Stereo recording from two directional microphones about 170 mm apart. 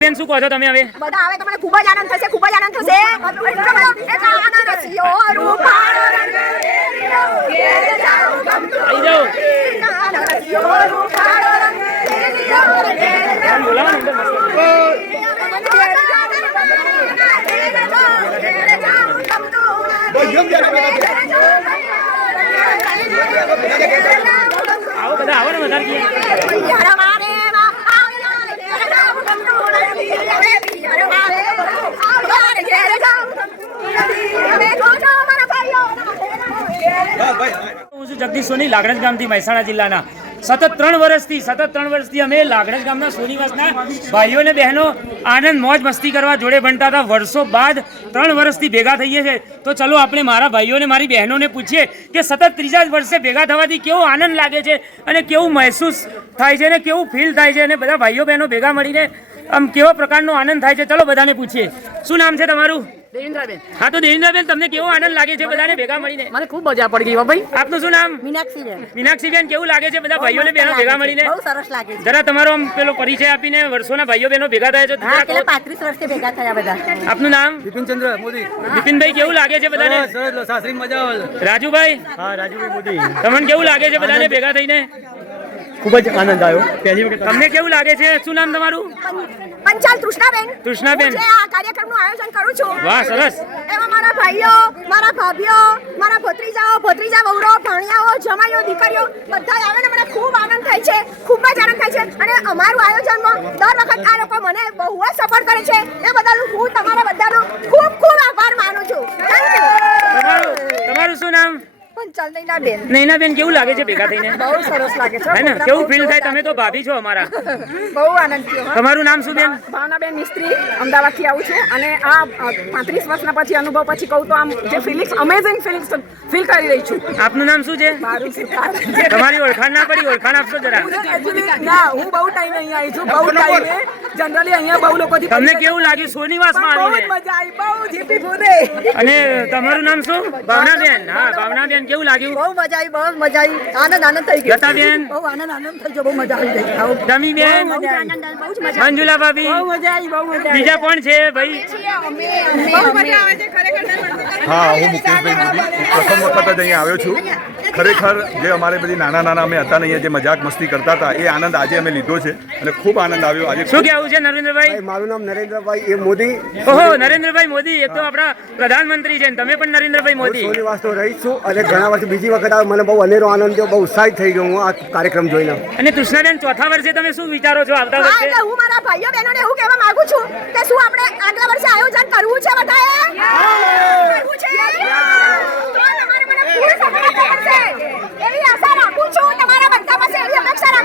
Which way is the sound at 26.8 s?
35° right (ahead or behind).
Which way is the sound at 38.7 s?
15° right (ahead or behind).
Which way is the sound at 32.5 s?
55° right (ahead or behind).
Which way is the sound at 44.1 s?
20° right (ahead or behind).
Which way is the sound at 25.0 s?
15° right (ahead or behind).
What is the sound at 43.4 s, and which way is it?
Speech, 45° right (ahead or behind).